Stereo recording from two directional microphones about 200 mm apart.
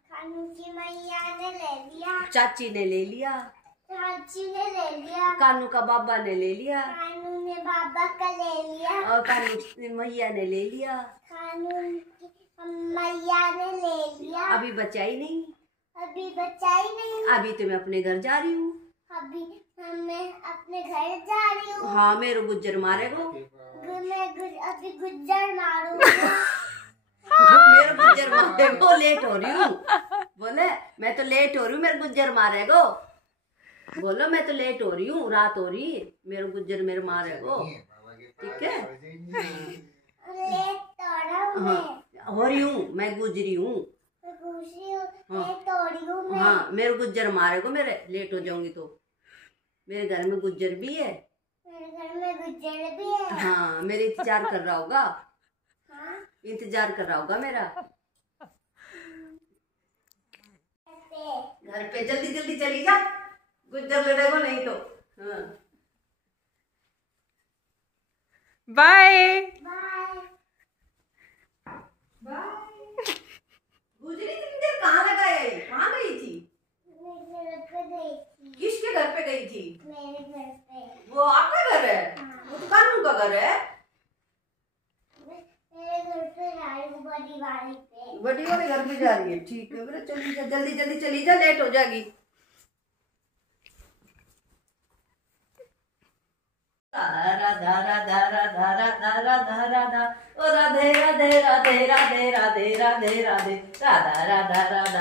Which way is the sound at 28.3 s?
60° right (ahead or behind).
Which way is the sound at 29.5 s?
Centre (ahead or behind).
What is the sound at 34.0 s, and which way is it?
A woman's voice, 60° right (ahead or behind).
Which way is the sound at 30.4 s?
60° right (ahead or behind).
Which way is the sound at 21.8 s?
55° right (ahead or behind).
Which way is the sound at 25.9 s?
5° right (ahead or behind).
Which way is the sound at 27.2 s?
Centre (ahead or behind).